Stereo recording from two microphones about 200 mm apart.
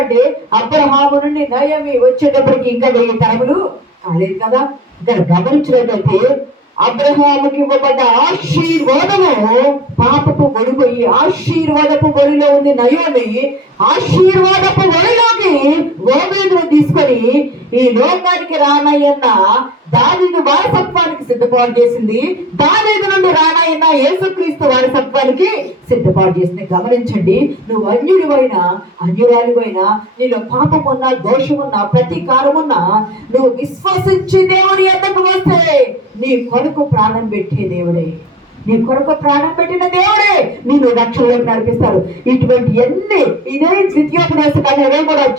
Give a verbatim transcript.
అంటే అబ్రహాము నుండి నయమి వచ్చేటప్పటికి ఇంకా వెయ్యి తరములు కాలేదు కదా. ఇక్కడ గమనించినట్లయితే అబ్రహాముకి ఇవ్వబడ్డ ఆశీర్వాదము పాపపు గొడిపోయి ఆశీర్వాదపు గొడిలో ఉంది నయోమి. ఆశీర్వాదపు గొడిలోకి ఓబేదును తీసుకొని ఈ లోకానికి రానయ్యన్న దావీదు వారసత్వానికి సిద్ధపాటు చేసింది. దావీదు నుండి రానయ్యన్న యేసుక్రీస్తు వారసత్వానికి సిద్ధపాటు చేసింది. గమనించండి, నువ్వు అన్యుడివైనా అన్యురాలివైనా, నీలో పాపమున్నా దోషమున్నా ప్రతీకారమున్నా నువ్వు విశ్వసించి దేవుని యొద్దకు వస్తే నీ కొరకు ప్రాణం పెట్టే దేవుడే, నీ కొరకు ప్రాణం పెట్టిన దేవుడే నిన్ను రక్షణలోకి నడిపిస్తాడు. ఇటువంటి ఎన్ని ఇదే ద్వితీయోపదేశకాండం ఇరవై మూడో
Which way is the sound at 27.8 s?
20° right (ahead or behind).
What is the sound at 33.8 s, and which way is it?
Speech, 20° right (ahead or behind).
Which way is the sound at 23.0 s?
20° right (ahead or behind).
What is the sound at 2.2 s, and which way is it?
A man's voice, 20° right (ahead or behind).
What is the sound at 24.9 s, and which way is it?
Speech, 20° right (ahead or behind).